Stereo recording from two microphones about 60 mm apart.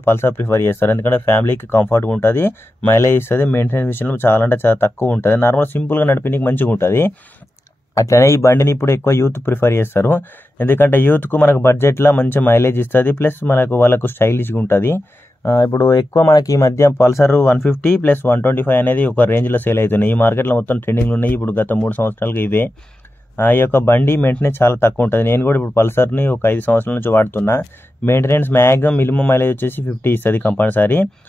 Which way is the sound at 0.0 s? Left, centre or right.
Left.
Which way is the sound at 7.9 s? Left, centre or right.
Left.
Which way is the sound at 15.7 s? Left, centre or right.
Left.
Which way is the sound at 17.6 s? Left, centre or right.
Left.